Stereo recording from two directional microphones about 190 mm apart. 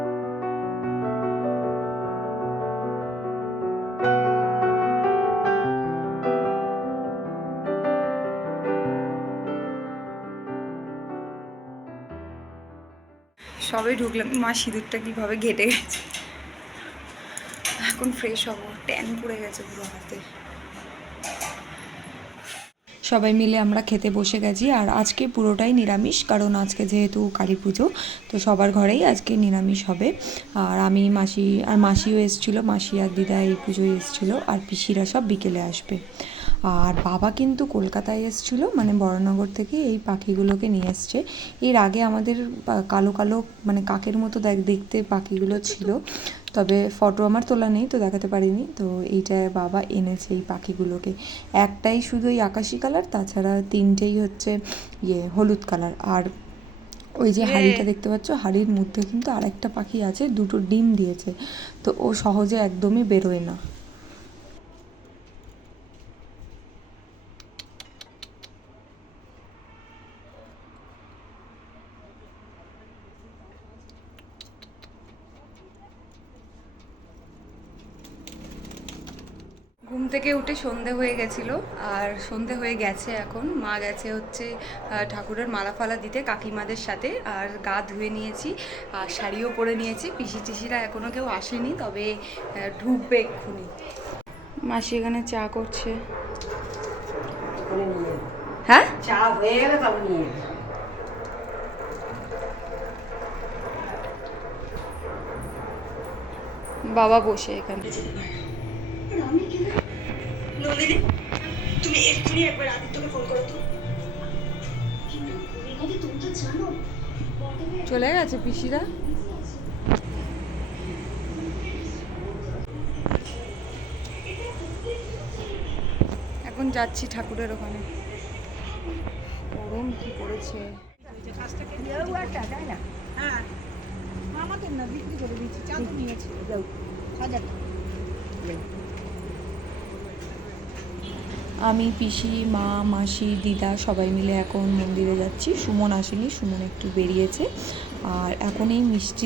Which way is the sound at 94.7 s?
Centre (ahead or behind).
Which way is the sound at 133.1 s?
30° right (ahead or behind).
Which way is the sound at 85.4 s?
Centre (ahead or behind).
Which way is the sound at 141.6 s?
30° right (ahead or behind).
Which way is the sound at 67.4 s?
5° left (ahead or behind).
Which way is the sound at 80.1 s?
Centre (ahead or behind).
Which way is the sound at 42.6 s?
20° right (ahead or behind).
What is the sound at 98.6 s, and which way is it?
A woman's voice, centre (ahead or behind).